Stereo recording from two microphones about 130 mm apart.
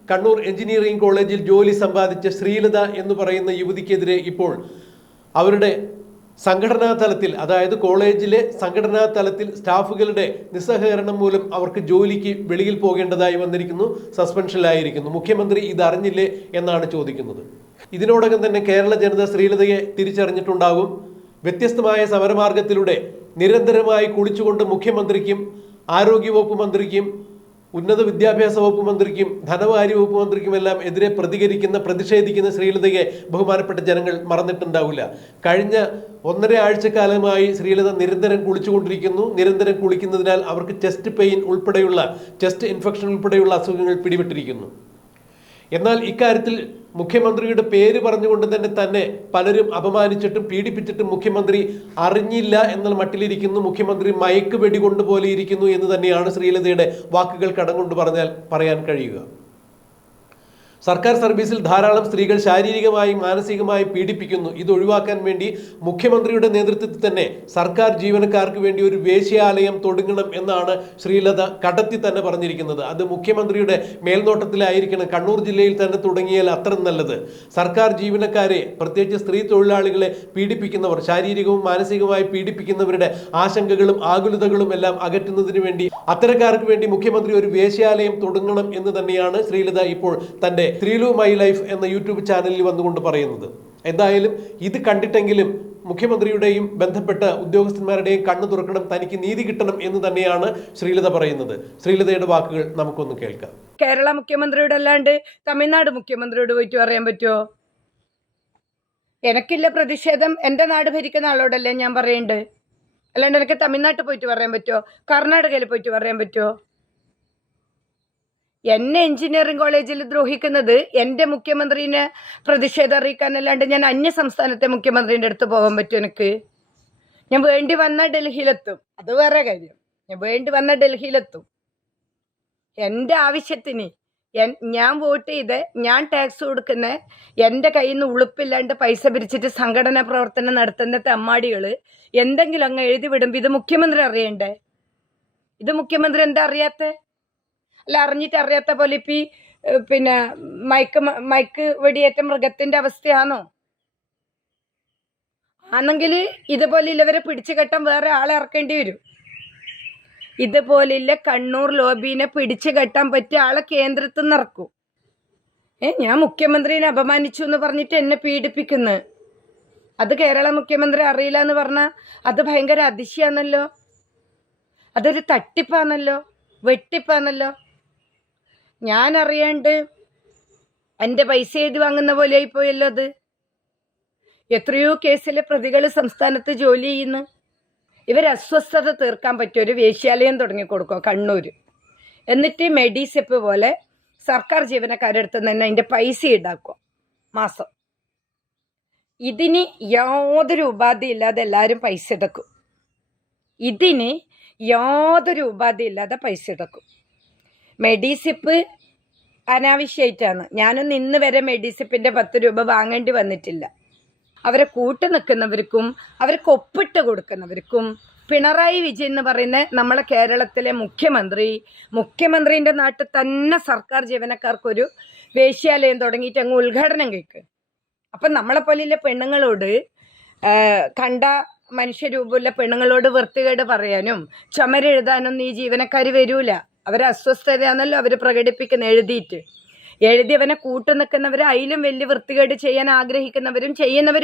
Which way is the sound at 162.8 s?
60° right (ahead or behind).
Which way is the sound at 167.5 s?
50° right (ahead or behind).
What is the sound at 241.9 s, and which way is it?
Speech, 60° right (ahead or behind).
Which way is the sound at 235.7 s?
50° right (ahead or behind).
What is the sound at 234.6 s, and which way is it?
Speech, 60° right (ahead or behind).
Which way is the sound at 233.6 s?
50° right (ahead or behind).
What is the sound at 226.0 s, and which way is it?
Speech, 15° right (ahead or behind).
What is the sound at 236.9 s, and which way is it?
Speech, 15° right (ahead or behind).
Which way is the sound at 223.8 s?
55° right (ahead or behind).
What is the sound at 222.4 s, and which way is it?
A woman's voice, 40° right (ahead or behind).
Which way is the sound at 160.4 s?
55° right (ahead or behind).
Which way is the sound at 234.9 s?
10° right (ahead or behind).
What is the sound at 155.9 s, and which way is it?
A woman's voice, 15° right (ahead or behind).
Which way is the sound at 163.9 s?
60° right (ahead or behind).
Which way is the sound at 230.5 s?
90° right.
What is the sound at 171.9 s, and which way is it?
A woman's voice, 50° right (ahead or behind).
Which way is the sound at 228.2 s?
50° right (ahead or behind).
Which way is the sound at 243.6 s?
10° right (ahead or behind).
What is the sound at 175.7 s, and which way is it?
A woman's voice, 50° right (ahead or behind).